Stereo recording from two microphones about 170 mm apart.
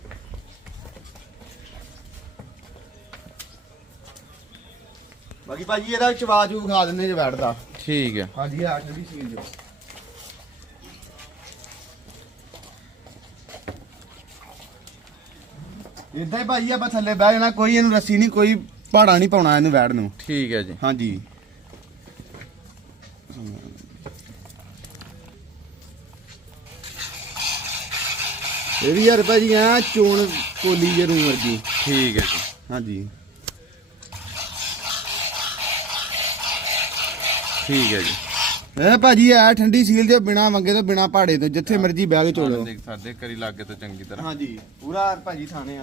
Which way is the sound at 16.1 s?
20° right (ahead or behind).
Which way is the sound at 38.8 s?
75° right (ahead or behind).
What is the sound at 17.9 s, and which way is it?
A man's voice, 90° right.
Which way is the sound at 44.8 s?
5° left (ahead or behind).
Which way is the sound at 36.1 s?
15° right (ahead or behind).